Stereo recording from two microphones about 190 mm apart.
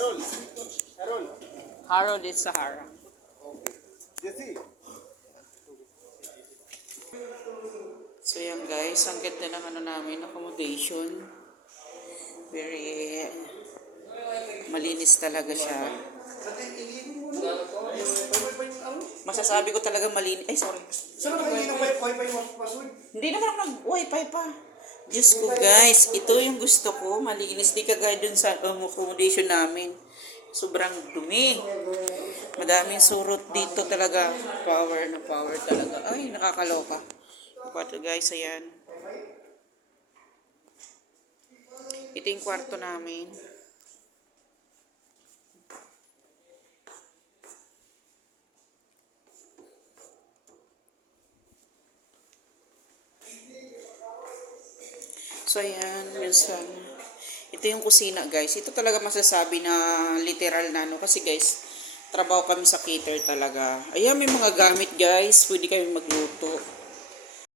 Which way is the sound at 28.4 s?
50° left (ahead or behind).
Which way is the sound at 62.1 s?
30° left (ahead or behind).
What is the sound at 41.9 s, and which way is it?
A woman's voice, 10° left (ahead or behind).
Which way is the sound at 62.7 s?
45° left (ahead or behind).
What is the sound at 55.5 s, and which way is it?
A woman's voice, 50° left (ahead or behind).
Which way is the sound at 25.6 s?
45° left (ahead or behind).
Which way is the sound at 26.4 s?
25° left (ahead or behind).